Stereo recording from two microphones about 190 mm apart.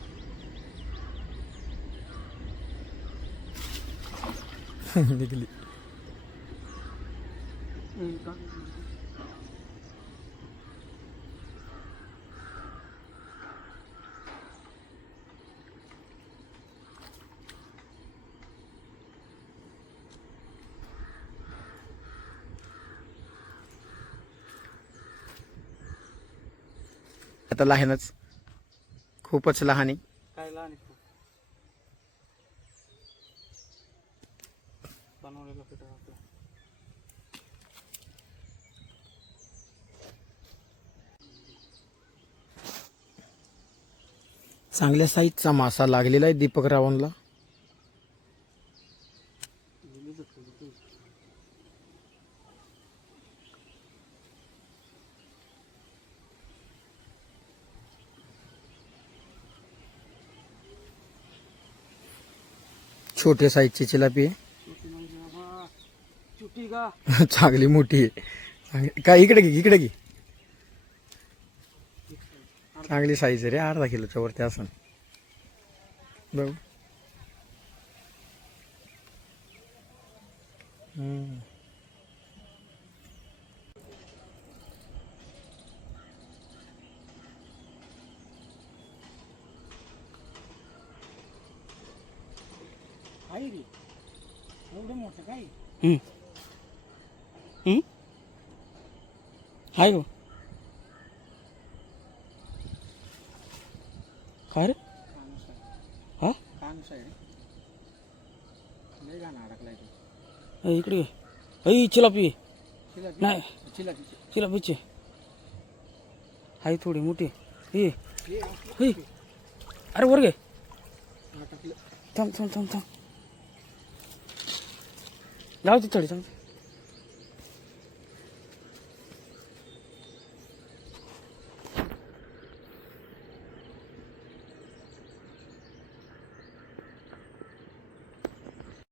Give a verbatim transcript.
निकली आता लहानच, खूपच लहान आहे. काय लहान आहे बनवलेलं पिठं आपलं. चांगल्या साईजचा मासा लागलेला आहे दीपक रावणला. छोटे साईजची चिलापी आहे. चांगली मोठी आहे. काय इकडे घे, इकडे घे. चांगली साईज आहे रे, अर्धा किलोच्या वरती असं बघ. एवढं मोठं काय हाय गो काय रे? हा इकडे अई चिलापी नाही, चिलापीची हाय थोडी मोठी. हे अरे वर गे, थांब थांब थांब थांब जाऊ दे थोडी थांब.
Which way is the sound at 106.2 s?
45° left (ahead or behind).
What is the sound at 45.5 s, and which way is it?
Speech, 25° left (ahead or behind).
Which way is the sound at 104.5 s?
45° left (ahead or behind).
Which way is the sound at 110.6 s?
30° left (ahead or behind).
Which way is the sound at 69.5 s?
20° left (ahead or behind).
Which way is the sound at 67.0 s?
20° left (ahead or behind).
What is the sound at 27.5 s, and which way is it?
A man's voice, 5° left (ahead or behind).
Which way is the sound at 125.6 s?
20° left (ahead or behind).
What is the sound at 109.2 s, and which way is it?
Speech, 55° right (ahead or behind).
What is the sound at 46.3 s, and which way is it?
Speech, 25° left (ahead or behind).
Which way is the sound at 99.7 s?
40° left (ahead or behind).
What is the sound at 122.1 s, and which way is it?
Speech, 15° left (ahead or behind).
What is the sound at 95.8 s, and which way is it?
Speech, 45° left (ahead or behind).